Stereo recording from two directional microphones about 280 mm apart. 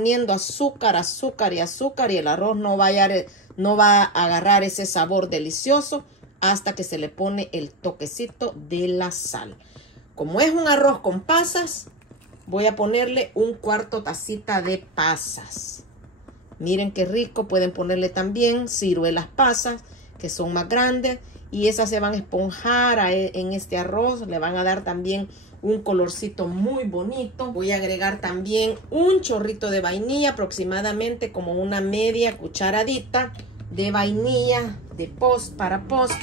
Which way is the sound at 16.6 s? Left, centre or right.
Left.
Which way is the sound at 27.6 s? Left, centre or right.
Centre.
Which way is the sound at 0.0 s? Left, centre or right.
Left.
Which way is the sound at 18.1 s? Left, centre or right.
Left.